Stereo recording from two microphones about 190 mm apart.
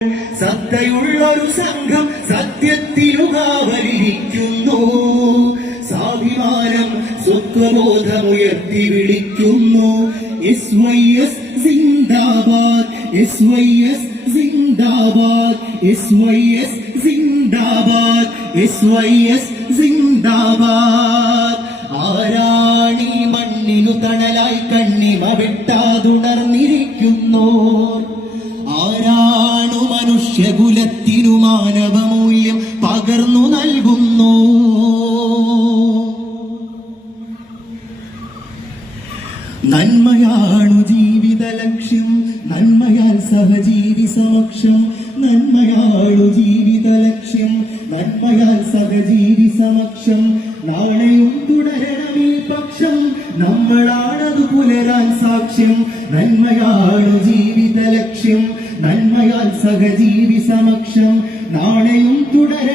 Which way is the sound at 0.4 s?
70° right (ahead or behind).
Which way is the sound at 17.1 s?
50° right (ahead or behind).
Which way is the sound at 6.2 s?
65° right (ahead or behind).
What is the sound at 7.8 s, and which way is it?
Music, 70° right (ahead or behind).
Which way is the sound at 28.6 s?
50° right (ahead or behind).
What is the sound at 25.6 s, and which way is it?
Music, 65° right (ahead or behind).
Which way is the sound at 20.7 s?
70° right (ahead or behind).